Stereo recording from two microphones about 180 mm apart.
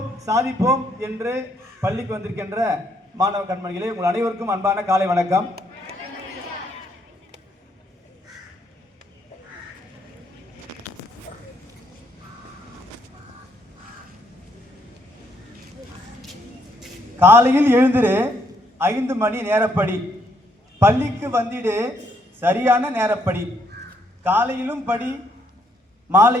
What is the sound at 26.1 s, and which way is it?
A man's voice, 10° right (ahead or behind).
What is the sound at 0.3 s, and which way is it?
A man's voice, 15° right (ahead or behind).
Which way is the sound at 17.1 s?
15° right (ahead or behind).